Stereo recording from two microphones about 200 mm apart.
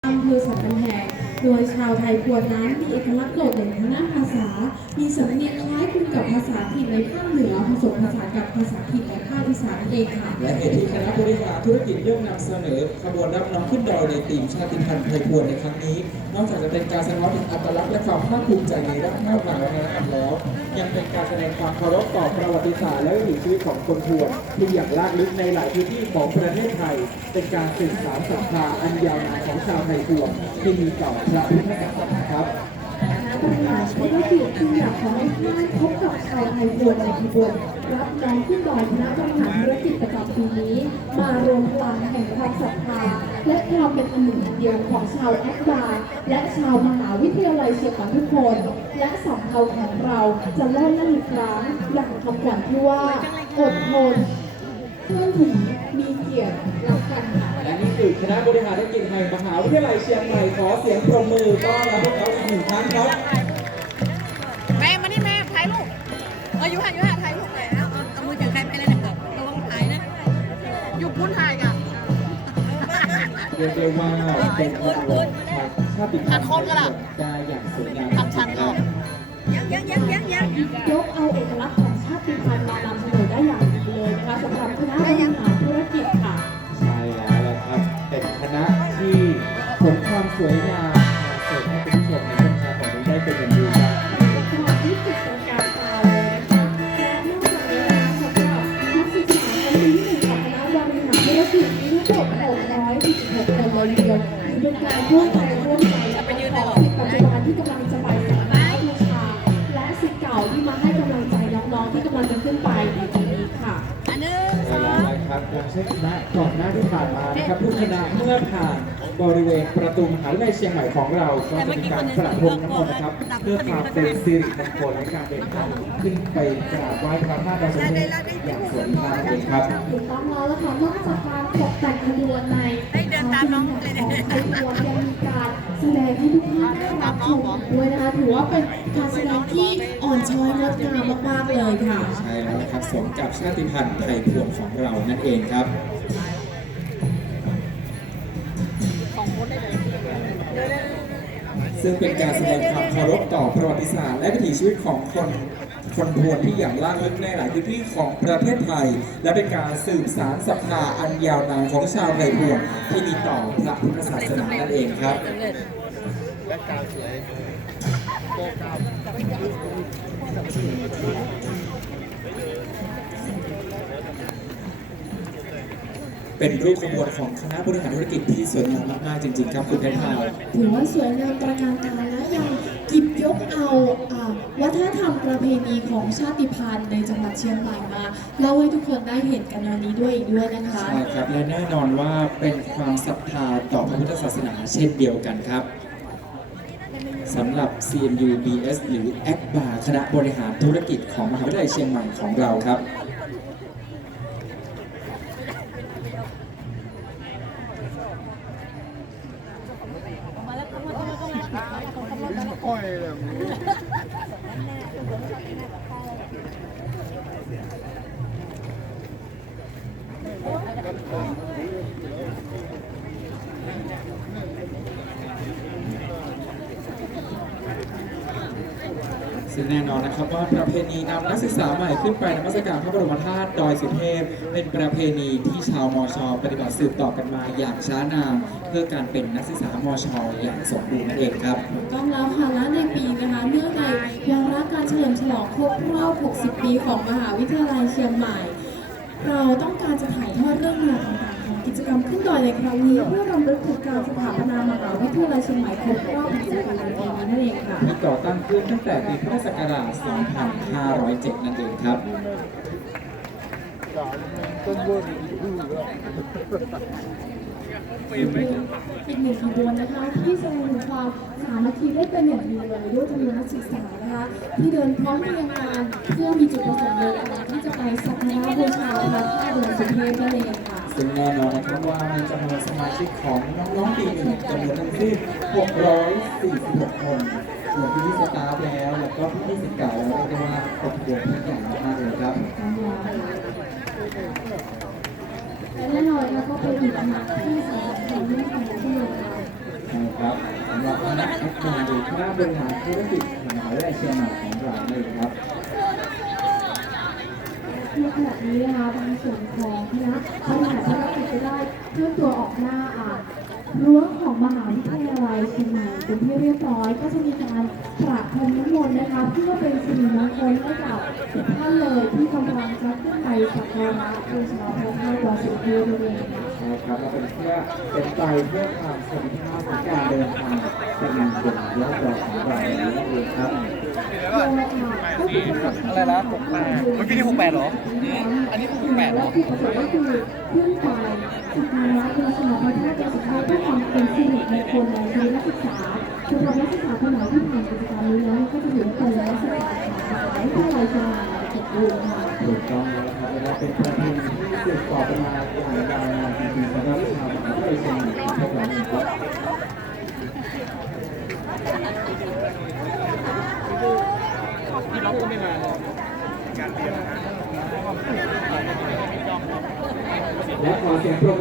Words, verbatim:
อำเภอสันกำแพงโดยชาวไทยพวนนั้นมีเอกลักษณ์โดดเด่นทางด้านภาษามีสำเนียงคล้ายคลึงกับภาษาถิ่นในภาคเหนือผสมผสานกับภาษาถิ่นในภาคอีสานเองค่ะและเหตุที่คณะบริหารธุรกิจเลือกนำเสนอขบวนรับน้องขึ้นดอยในธีมชาติพันธุ์ไทยพวนในครั้งนี้นอกจากจะเป็นการแสดงถึงอัตลักษณ์และความภาคภูมิใจในด้านข้าวหลามและน้ำแล้วยังเป็นการแสดงความเคารพต่อประวัติศาสตร์และวิถีชีวิตของคนพวนที่อย่างลากลึกในหลายพื้นที่ของประเทศไทยเป็นการสืบสานศรัทธาอันยาวนานของชาวไทยพวนที่มีต่อพระพุทธศาสนาครับคณะบริหารธุรกิจจึงอยากขอให้ท่านพบกับชาวไทยพวนในขบวนรับน้องขึ้นดอยคณะบริหารธุรกิจประจำปีนี้มารวมพลังแห่งความศรัทธาและความเป็นอันหนึ่งอันเดียวของชาวแอดวาและชาวมหาวิทยาลัยเชียงใหม่ทุกคนและสำเภาของเราจะเล่าเล่าอีกครั้งอย่างคำขวัญที่ว่าอดทนเพื่อถึงมีเกียรติรักกันและนี่คือคณะบริหารธุรกิจแห่งมหาวิทยาลัยเชียงใหม่ขอเสียงปรบมือต้อนรับพวกเขาอีกหนึ่งครั้งครับแม่มานี่แม่ถ่ายรูปเอออยู่ห่างอยู่ห่างถ่ายรูปเลยเอาเอามือจับใครไปเลยนะครับระวังถ่ายนะอยู่พุ่นถ่ายกันเรียกได้ว่าเป็นขบวนชาติพันธุ์ได้อย่างสวยงามทำชั้นออกยังยังยังยังยังยกเอาเอกลักษณ์ของชาติพันธุ์มานำเสนอได้อย่างดีเลยนะคะสำหรับคณะบริหารธุรกิจค่ะใช่แล้วแหละครับเป็นคณะที่ผลความสวยงามเสริมให้คุณผู้ชมในช่วงเช้าของนี้ได้เป็นอย่างดีครับความที่ติดเป็นการตาเลยนะคะและนอกจากนี้นะคะสำหรับนักศึกษาปีที่หนึ่งของคณะบริหารธุรกิจมีทั้งหมดหกร้อยสี่สิบหกคนเลยทีเดียวเป็นการร่วมใจร่วมใจของสิทธิ์ปัจจุบันที่กำลังจะไปสัมภาษณ์วิชาและสิทธิ์เก่าที่มาให้กำลังใจน้องๆที่กำลังจะขึ้นไปในปีนี้ค่ะอันนึงสองครับอย่างเช่นคณะก่อนหน้าที่ผ่านมานะครับทุกคณะเมื่อผ่านบริเวณประตูมหาวิทยาลัยเชียงใหม่ของเราก็จะมีการประพรมน้ำมนต์นะครับเพื่อความเป็นสิริมงคลในการเดินทางขึ้นไปกราบไหว้พระธาตุดอยสุเทพอย่างสวยงามเลยครับถูกต้องแล้วค่ะนอกจากการตกแต่งขบวนในเดินตามน้องเลยของขบวนยังมีการแสดงให้ทุกท่านได้รับชมด้วยนะคะถือว่าเป็นการแสดงที่อ่อนช้อยงดงามมากๆเลยค่ะใช่แล้วครับสมกับชาติพันธุ์ไทยพวนของเรานั่นเองครับซึ่งเป็นการแสดงความเคารพต่อประวัติศาสตร์และวิถีชีวิตของคนคนพวนที่อย่างล่างลึกในหลายพื้นที่ของประเทศไทยและเป็นการสืบสานศรัทธาอันยาวนานของชาวไทยพวนที่มีต่อพระพุทธศาสนานั่นเองครับและการสวยโก้กาวเป็นรูปขบวนของคณะบริหารธุรกิจที่สวยงามมากๆจริงๆครับคุณไทยพาวถือว่าสวยงามตระการตาและยังหยิบยกเอาวัฒนธรรมประเพณีของชาติพันธุ์ในจังหวัดเชียงใหม่มาเล่าให้ทุกคนได้เห็นกันวันนี้ด้วยอีกด้วยนะคะใช่ครับและแน่นอนว่าเป็นความศรัทธาต่อพระพุทธศาสนาเช่นเดียวกันครับ สำหรับ ซี เอ็ม ยู บี เอส หรือ แอคบาร์ คณะบริหารธุรกิจของมหาวิทยาลัยเชียงใหม่ของเราครับซึ่งแน่นอนนะครับว่าประเพณีนำนักศึกษาใหม่ขึ้นไปนมัสการพระบรมธาตุดอยสุเทพเป็นประเพณีที่ชาวมช.ปฏิบัติสืบต่อกันมาอย่างช้านานเพื่อการเป็นนักศึกษามช.อย่างสมบูรณ์นั่นเองครับต้องแล้วค่ะและในปีนะคะเนื่องในวาระการเฉลิมฉลองครบรอบหกสิบปีของมหาวิทยาลัยเชียงใหม่เราต้องการจะถ่ายทอดเรื่องราวต่างๆของกิจกรรมขึ้นดอยในครั้งนี้เพื่อรำลึกถึงการสถาปนามหาวิทยาลัยเชียงใหม่ครบรอบหกสิบปีในปีนี้นั่นเองค่ะที่ก่อตั้งขึ้นตั้งแต่ปีพุทธศักราช สองพันห้าร้อยเจ็ด นั่นเองครับอีกหนึ่งขบวนนะคะที่แสดงถึงความสามัคคีได้เป็นอย่างดีเลยด้วยจำนวนนักศึกษานะคะที่เดินพร้อมเพรียงกันเพื่อมีจุดประสงค์เดียวกันที่จะไปสักการะบูชาพระธาตุดอยสุเทพนั่นเองค่ะซึ่งแน่นอนนะครับว่ามีจำนวนสมาชิกของน้องๆปีหนึ่งจำนวนทั้งสิ้นหกร้อยสี่สิบหกคนส่วนพี่สตาฟแล้วแล้วก็พี่ศิษย์เก่าแล้วเรียกว่าครบถ้วนทุกอย่างมากเลยครับและแน่นอนนะก็เป็นอีกคณะที่สำคัญในเรื่องของที่เราครับสำหรับคณะแอคบาร์หรือคณะบริหารธุรกิจมหาวิทยาลัยเชียงใหม่ของเราเลยครับในขณะนี้นะคะบางส่วนของคณะบริหารธุรกิจจะได้เคลื่อนตัวออกหน้าอ่านรั้วของมหาวิทยาลัยเชียงใหม่เป็นที่เรียบร้อยก็จะมีการประพรมน้ำมนต์นะคะเพื่อเป็นสิริมงคลให้กับทุกท่านเลยที่กำลังจะขึ้นไปสักการะบูชาพระธาตุดอยสุเทพนั่นเองค่ะใช่ครับเราเป็นเพื่อเป็นไปเพื่อความสมภาพในการเดินทางไปยังบนยอดดอยของเรานั่นเองครับอะไรนะหกแปดไม่พี่นี่หกแปดหรออันนี้หกแปดหรอที่ประสงค์ก็คือขึ้นไปสักการะบูชาพระธาตุดอยสุเทพเพื่อความเป็นสิริมงคลในชีวิตนักศึกษาสำหรับนักศึกษาคนไหนที่ผ่านกิจกรรมนี้แล้วก็จะถือเป็นนักศึกษาของมหาวิทยาลัยเชียงใหม่จบด้วยค่ะถูกต้องแล้วครับและเป็นประเพณีที่สืบต่อกันมาอย่างยาวนานจริงๆสำหรับชาวมหาวิทยาลัยเชียงใหม่ของเราครับพี่น้องก็ไม่มาการเรียนและขอเสียงปรบมือ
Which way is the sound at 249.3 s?
55° left (ahead or behind).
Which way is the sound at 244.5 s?
60° left (ahead or behind).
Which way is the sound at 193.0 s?
55° left (ahead or behind).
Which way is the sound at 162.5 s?
60° left (ahead or behind).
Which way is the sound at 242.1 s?
60° left (ahead or behind).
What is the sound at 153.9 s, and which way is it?
A man's voice, 60° left (ahead or behind).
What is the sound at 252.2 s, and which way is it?
A man's voice, 60° left (ahead or behind).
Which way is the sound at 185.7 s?
60° left (ahead or behind).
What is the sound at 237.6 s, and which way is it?
A man's voice, 60° left (ahead or behind).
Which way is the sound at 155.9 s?
60° left (ahead or behind).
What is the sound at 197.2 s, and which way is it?
A woman's voice, 60° left (ahead or behind).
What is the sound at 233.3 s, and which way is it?
A man's voice, 60° left (ahead or behind).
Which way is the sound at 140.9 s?
25° left (ahead or behind).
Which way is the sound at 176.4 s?
55° left (ahead or behind).